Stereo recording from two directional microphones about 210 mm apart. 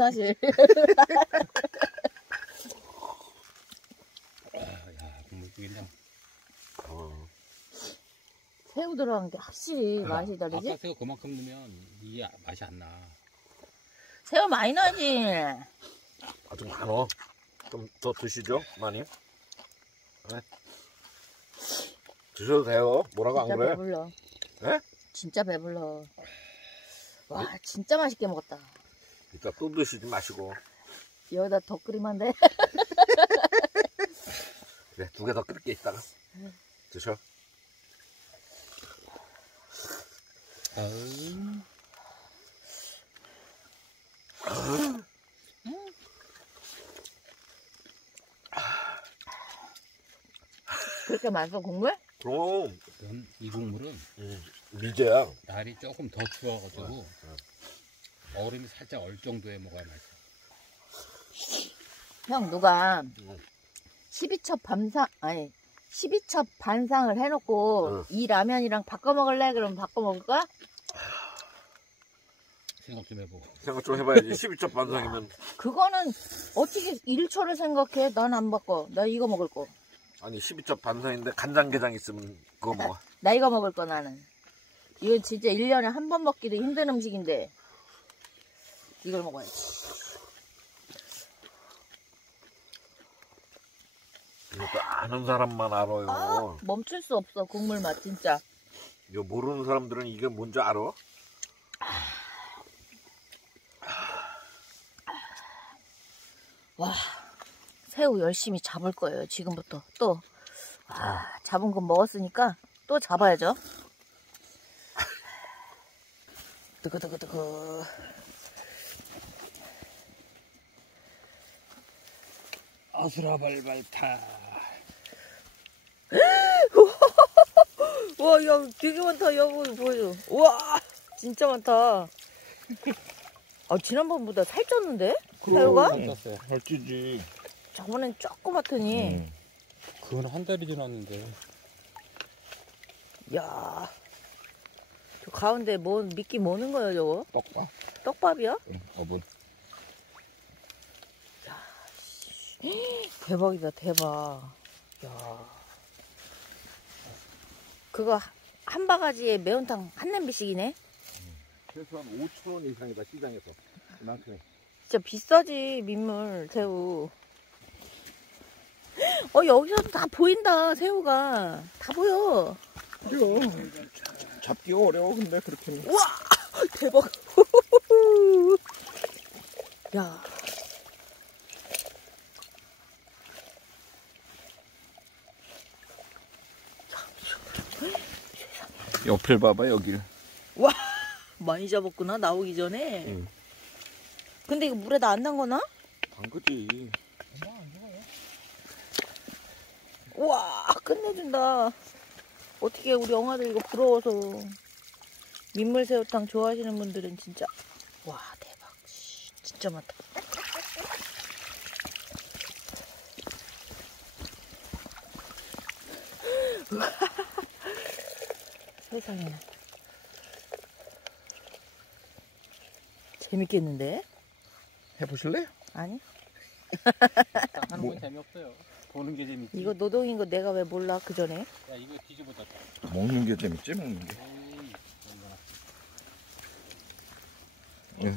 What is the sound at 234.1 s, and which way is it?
Speech, 10° left (ahead or behind).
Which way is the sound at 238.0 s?
45° left (ahead or behind).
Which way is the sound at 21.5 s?
20° left (ahead or behind).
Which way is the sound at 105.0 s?
10° left (ahead or behind).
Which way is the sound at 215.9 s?
15° left (ahead or behind).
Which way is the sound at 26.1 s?
50° right (ahead or behind).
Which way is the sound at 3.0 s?
15° right (ahead or behind).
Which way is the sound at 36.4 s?
15° right (ahead or behind).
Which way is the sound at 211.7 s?
10° right (ahead or behind).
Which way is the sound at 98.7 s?
15° right (ahead or behind).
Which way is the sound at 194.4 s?
5° left (ahead or behind).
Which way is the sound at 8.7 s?
15° left (ahead or behind).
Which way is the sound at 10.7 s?
50° right (ahead or behind).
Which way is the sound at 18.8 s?
15° right (ahead or behind).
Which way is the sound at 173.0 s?
45° left (ahead or behind).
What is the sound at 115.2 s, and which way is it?
Dog, 10° left (ahead or behind).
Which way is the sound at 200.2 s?
10° left (ahead or behind).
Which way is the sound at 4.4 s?
50° right (ahead or behind).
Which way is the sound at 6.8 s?
10° right (ahead or behind).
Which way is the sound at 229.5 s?
15° left (ahead or behind).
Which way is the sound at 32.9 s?
20° left (ahead or behind).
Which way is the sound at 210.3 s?
5° right (ahead or behind).